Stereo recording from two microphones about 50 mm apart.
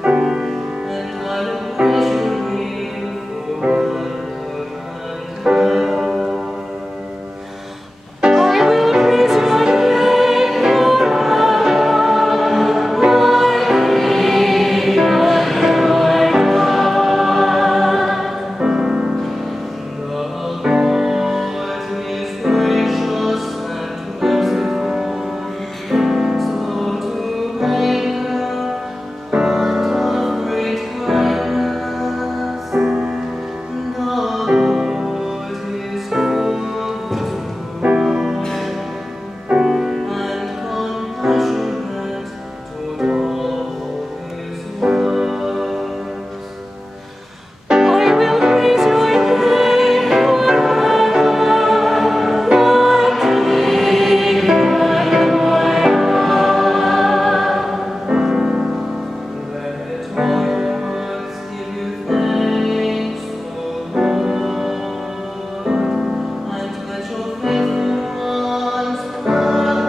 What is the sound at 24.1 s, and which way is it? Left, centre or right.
Music, centre.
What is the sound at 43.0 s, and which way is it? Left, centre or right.
Music, centre.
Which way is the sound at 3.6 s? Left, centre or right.
Centre.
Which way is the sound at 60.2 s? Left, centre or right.
Centre.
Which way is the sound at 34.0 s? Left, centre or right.
Centre.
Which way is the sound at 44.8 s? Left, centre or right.
Centre.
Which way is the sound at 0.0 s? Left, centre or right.
Centre.